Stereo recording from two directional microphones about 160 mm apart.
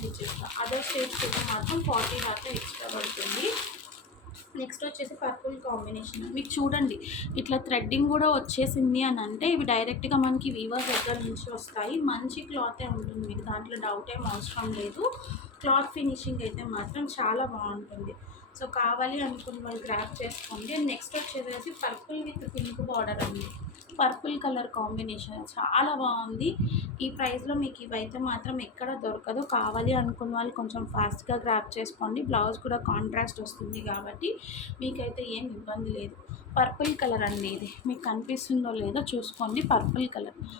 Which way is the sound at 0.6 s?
40° left (ahead or behind).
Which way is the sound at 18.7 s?
50° left (ahead or behind).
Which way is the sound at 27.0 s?
50° left (ahead or behind).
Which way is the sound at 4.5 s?
50° left (ahead or behind).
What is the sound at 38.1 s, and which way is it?
A woman's voice, 45° left (ahead or behind).